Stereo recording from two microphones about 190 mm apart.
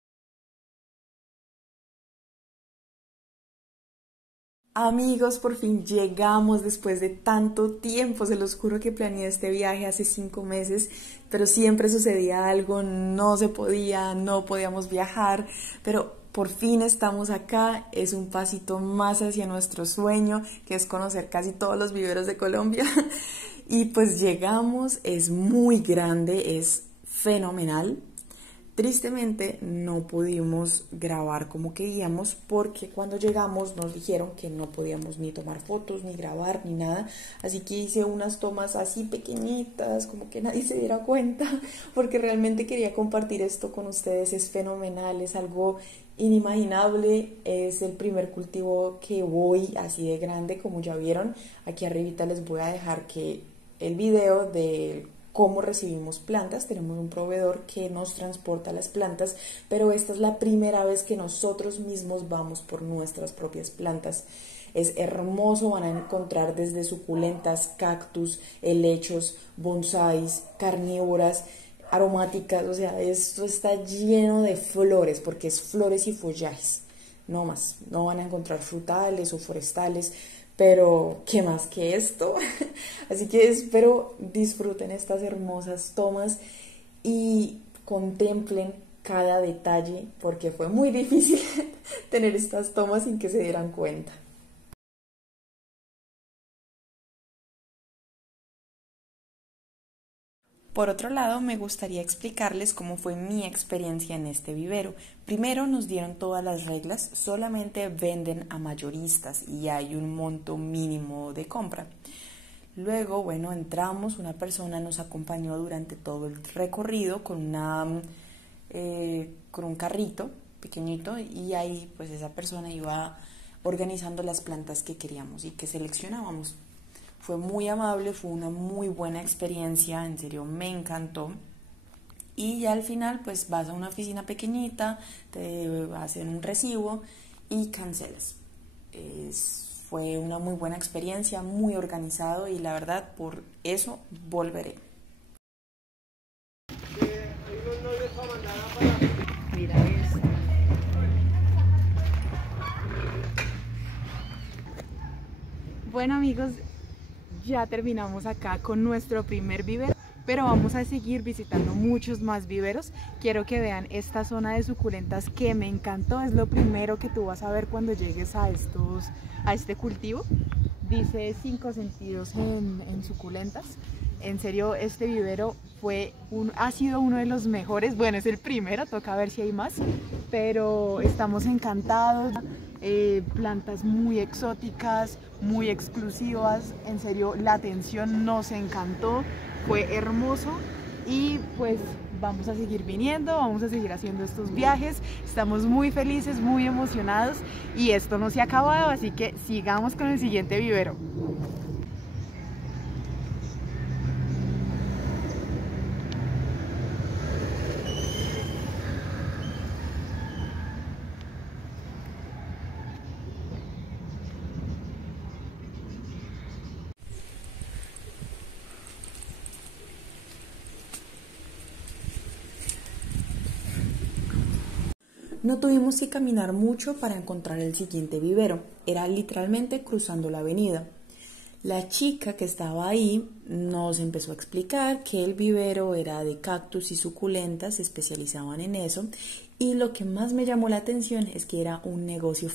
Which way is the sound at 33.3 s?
35° right (ahead or behind).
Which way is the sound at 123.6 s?
15° left (ahead or behind).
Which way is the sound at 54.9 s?
45° right (ahead or behind).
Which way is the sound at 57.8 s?
65° right (ahead or behind).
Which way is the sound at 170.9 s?
10° left (ahead or behind).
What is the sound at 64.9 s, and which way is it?
Speech, 45° right (ahead or behind).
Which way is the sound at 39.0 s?
20° right (ahead or behind).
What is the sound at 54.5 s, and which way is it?
Speech, 20° right (ahead or behind).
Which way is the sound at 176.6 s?
5° left (ahead or behind).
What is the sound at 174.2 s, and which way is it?
Speech, 5° left (ahead or behind).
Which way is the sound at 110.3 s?
10° right (ahead or behind).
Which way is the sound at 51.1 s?
45° right (ahead or behind).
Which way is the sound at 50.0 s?
50° right (ahead or behind).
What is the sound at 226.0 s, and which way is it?
Speech, 15° right (ahead or behind).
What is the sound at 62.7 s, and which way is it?
Speech, 60° right (ahead or behind).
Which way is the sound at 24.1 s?
10° right (ahead or behind).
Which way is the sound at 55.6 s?
25° right (ahead or behind).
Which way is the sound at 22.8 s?
15° right (ahead or behind).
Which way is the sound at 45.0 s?
25° right (ahead or behind).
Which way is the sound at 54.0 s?
45° right (ahead or behind).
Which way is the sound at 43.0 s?
40° right (ahead or behind).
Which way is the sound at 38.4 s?
45° right (ahead or behind).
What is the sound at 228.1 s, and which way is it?
A woman's voice, 20° right (ahead or behind).